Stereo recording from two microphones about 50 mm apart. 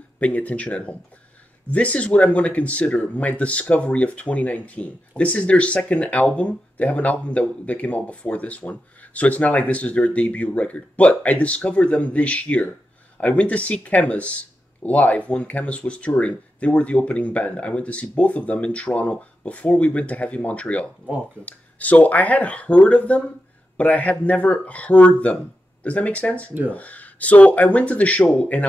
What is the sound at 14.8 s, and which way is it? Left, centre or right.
Speech, left.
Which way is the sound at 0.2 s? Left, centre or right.
Left.